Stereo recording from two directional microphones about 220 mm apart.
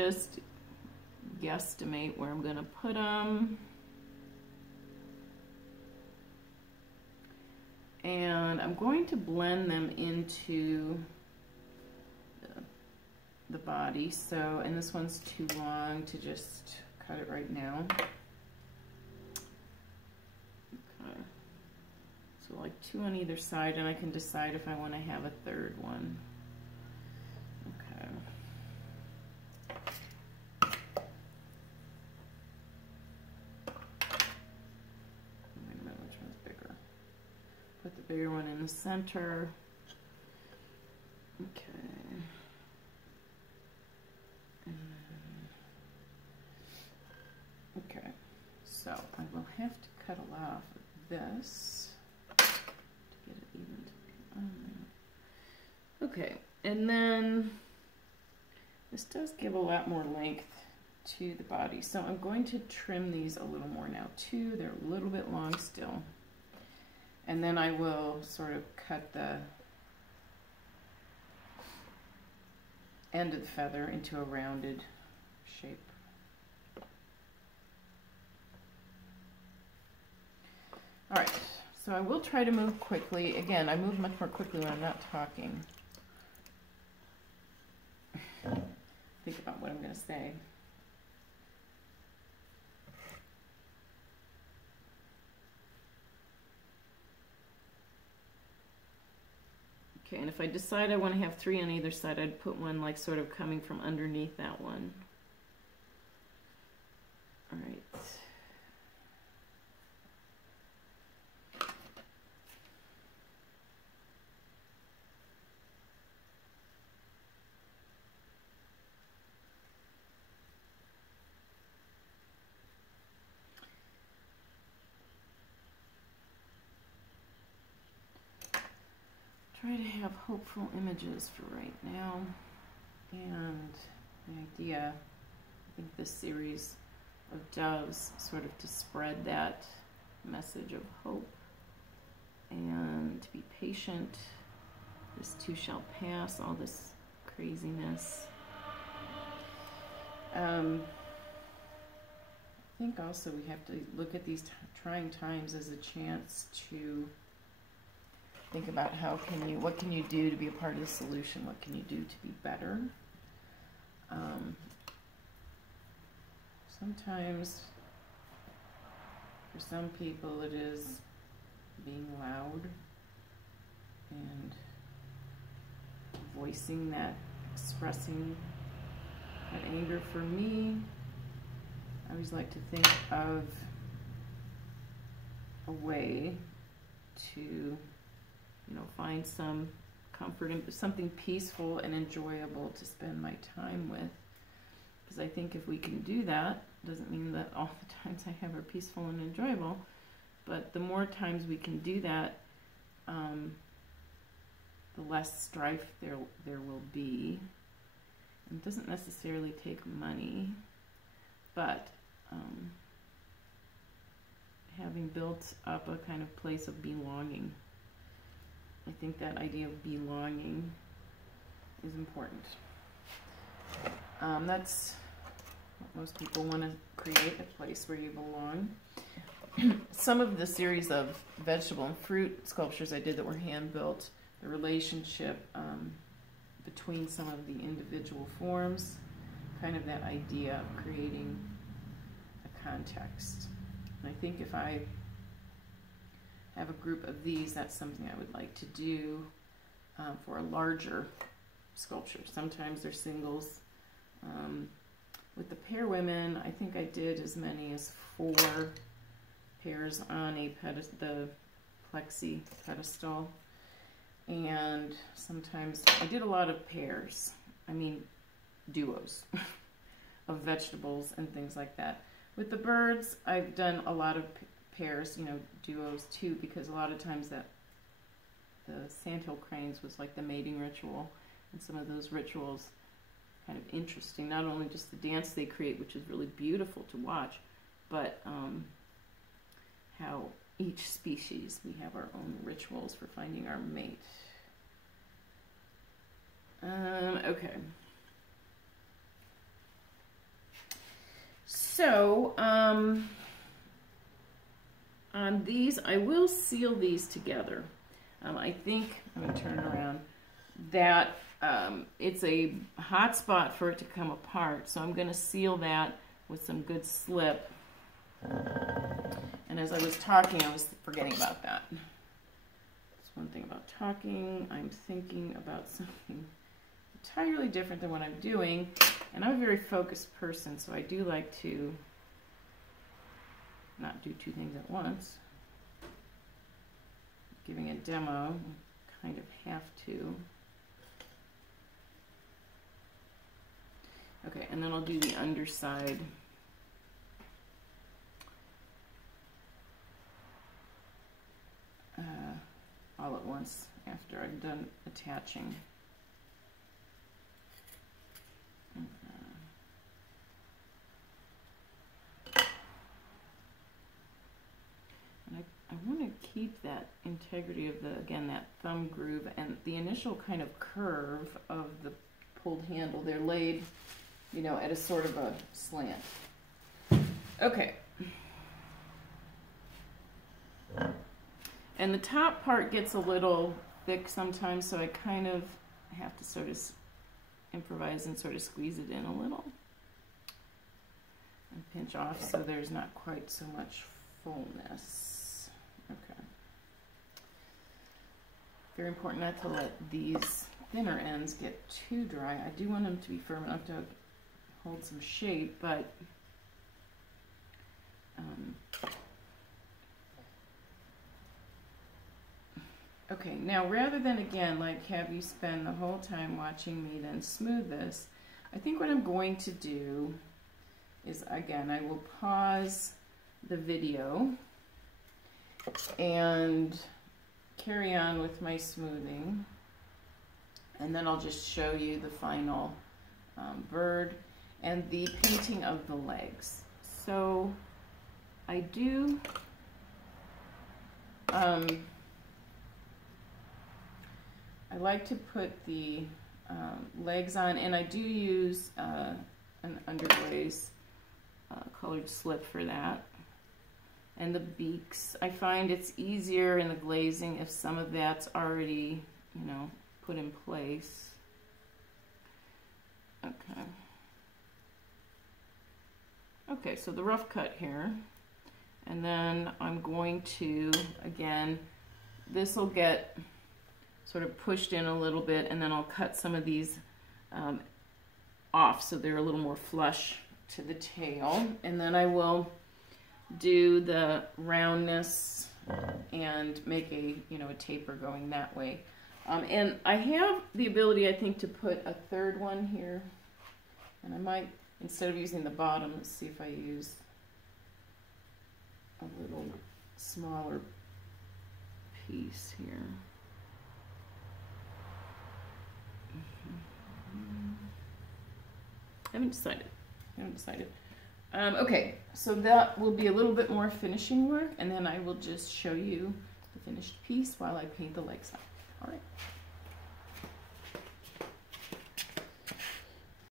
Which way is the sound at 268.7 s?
10° left (ahead or behind).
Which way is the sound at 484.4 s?
10° left (ahead or behind).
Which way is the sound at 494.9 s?
15° left (ahead or behind).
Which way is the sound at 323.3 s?
15° left (ahead or behind).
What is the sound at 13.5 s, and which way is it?
Speech, 10° left (ahead or behind).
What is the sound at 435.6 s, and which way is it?
A woman's voice, 15° left (ahead or behind).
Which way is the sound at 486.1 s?
15° left (ahead or behind).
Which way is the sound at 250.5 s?
15° left (ahead or behind).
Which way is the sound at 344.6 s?
10° left (ahead or behind).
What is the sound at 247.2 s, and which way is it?
Speech, 15° left (ahead or behind).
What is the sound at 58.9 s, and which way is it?
Speech, 10° left (ahead or behind).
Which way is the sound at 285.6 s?
10° left (ahead or behind).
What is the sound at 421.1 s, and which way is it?
A woman's voice, 15° left (ahead or behind).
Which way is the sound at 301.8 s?
10° left (ahead or behind).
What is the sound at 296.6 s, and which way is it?
Speech, 15° left (ahead or behind).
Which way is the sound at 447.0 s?
15° left (ahead or behind).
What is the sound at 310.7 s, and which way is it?
Speech, 15° left (ahead or behind).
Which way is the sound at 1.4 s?
10° left (ahead or behind).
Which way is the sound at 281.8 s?
10° left (ahead or behind).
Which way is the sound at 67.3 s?
15° left (ahead or behind).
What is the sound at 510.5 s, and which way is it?
A woman's voice, 15° left (ahead or behind).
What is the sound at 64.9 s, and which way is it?
Speech, 15° left (ahead or behind).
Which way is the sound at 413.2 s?
15° left (ahead or behind).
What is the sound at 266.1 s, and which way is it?
Speech, 15° left (ahead or behind).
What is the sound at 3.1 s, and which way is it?
Speech, 10° left (ahead or behind).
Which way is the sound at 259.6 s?
15° left (ahead or behind).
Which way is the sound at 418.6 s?
15° left (ahead or behind).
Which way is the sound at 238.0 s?
15° left (ahead or behind).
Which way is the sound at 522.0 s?
40° right (ahead or behind).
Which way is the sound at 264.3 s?
15° left (ahead or behind).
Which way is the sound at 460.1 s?
10° left (ahead or behind).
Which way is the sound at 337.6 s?
15° left (ahead or behind).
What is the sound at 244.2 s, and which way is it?
Speech, 15° left (ahead or behind).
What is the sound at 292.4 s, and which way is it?
Speech, 10° left (ahead or behind).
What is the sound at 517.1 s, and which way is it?
A woman's voice, 15° left (ahead or behind).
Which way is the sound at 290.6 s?
10° left (ahead or behind).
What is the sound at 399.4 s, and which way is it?
Speech, 15° left (ahead or behind).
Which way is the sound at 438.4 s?
10° left (ahead or behind).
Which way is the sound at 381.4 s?
5° left (ahead or behind).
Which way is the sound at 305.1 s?
10° left (ahead or behind).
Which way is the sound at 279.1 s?
15° left (ahead or behind).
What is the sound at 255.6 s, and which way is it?
Speech, 15° left (ahead or behind).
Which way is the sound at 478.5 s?
5° left (ahead or behind).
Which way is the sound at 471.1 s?
10° left (ahead or behind).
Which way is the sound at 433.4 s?
15° left (ahead or behind).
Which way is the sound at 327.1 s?
15° left (ahead or behind).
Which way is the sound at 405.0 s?
15° left (ahead or behind).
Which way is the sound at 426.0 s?
15° left (ahead or behind).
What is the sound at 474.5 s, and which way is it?
A woman's voice, 10° left (ahead or behind).